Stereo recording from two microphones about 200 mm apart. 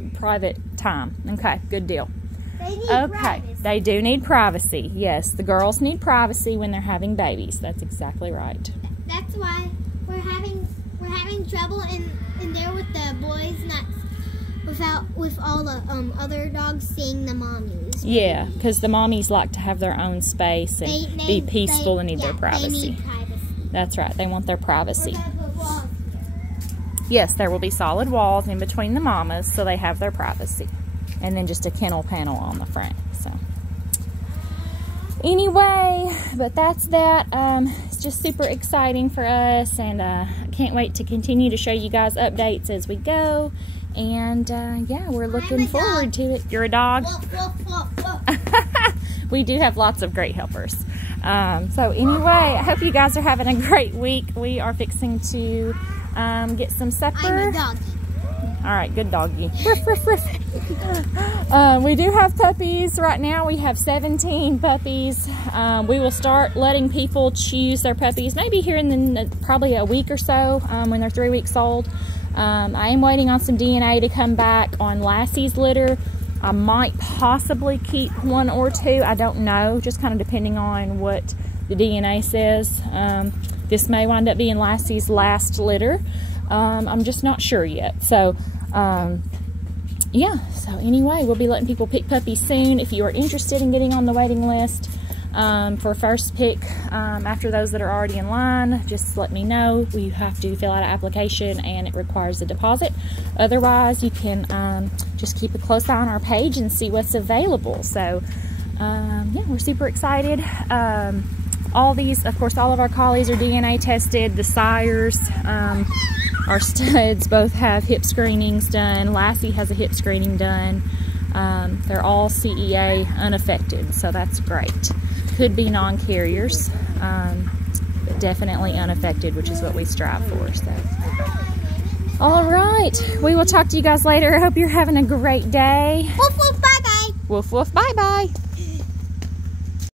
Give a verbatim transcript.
private time. Okay, good deal. They need okay, privacy. They do need privacy. Yes, the girls need privacy when they're having babies. That's exactly right. That's why we're having we're having trouble in in there with the boys, not without with all the um other dogs seeing the mommies. Yeah, because the mommies like to have their own space and they, they, be peaceful they, and need yeah, their privacy. They need privacy. That's right. They want their privacy. Yes, there will be solid walls in between the mamas so they have their privacy. And then just a kennel panel on the front. So anyway, but that's that. Um, it's just super exciting for us, and uh, I can't wait to continue to show you guys updates as we go. And uh, yeah, we're looking forward dog. to it. You're a dog? Woof, woof, woof, woof. We do have lots of great helpers. Um, so anyway, I hope you guys are having a great week. We are fixing to um, get some supper. I'm a dog. All right, good doggy. Ruff, ruff, ruff. Uh, we do have puppies right now. We have seventeen puppies. Um, we will start letting people choose their puppies maybe here in the, probably a week or so um, when they're three weeks old. Um, I am waiting on some D N A to come back on Lassie's litter. I might possibly keep one or two. I don't know, just kind of depending on what the D N A says. Um, this may wind up being Lassie's last litter. Um, I'm just not sure yet. So, um, yeah. So anyway, we'll be letting people pick puppies soon. If you are interested in getting on the waiting list um, for first pick um, after those that are already in line, just let me know. You have to fill out an application and it requires a deposit. Otherwise, you can um, just keep a close eye on our page and see what's available. So, um, yeah, we're super excited. Um, all these, of course, all of our collies are D N A tested. The sires, um, our studs both have hip screenings done. Lassie has a hip screening done. Um, they're all C E A unaffected, so that's great. Could be non-carriers, um, but definitely unaffected, which is what we strive for. So, all right, we will talk to you guys later. I hope you're having a great day. Woof woof, bye bye. Woof woof, bye bye.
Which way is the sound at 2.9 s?
5° left (ahead or behind).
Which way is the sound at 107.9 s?
10° left (ahead or behind).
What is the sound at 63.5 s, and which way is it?
A woman's voice, 20° left (ahead or behind).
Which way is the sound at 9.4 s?
60° left (ahead or behind).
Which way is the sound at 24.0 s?
30° left (ahead or behind).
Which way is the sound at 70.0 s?
20° left (ahead or behind).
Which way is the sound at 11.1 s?
60° left (ahead or behind).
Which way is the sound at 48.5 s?
10° left (ahead or behind).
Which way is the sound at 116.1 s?
10° right (ahead or behind).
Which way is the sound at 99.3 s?
30° left (ahead or behind).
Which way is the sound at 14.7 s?
20° left (ahead or behind).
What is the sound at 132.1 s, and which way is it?
A woman's voice, 20° left (ahead or behind).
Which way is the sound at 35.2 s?
20° left (ahead or behind).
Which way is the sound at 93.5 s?
20° left (ahead or behind).